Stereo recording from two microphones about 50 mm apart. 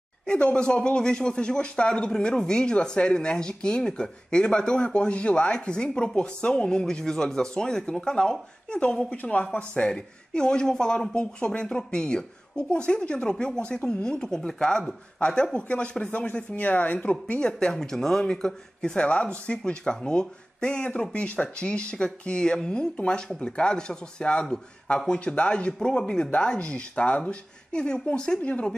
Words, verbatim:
Então, pessoal, pelo visto vocês gostaram do primeiro vídeo da série Nerd Química. Ele bateu o recorde de likes em proporção ao número de visualizações aqui no canal, então eu vou continuar com a série. E hoje eu vou falar um pouco sobre a entropia. O conceito de entropia é um conceito muito complicado, até porque nós precisamos definir a entropia termodinâmica, que sai lá do ciclo de Carnot. Tem a entropia estatística, que é muito mais complicada, está associado à quantidade de probabilidades de estados. Enfim, o conceito de entropia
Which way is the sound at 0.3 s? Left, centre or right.
Left.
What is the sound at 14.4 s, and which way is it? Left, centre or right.
Speech, centre.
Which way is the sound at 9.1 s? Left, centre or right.
Left.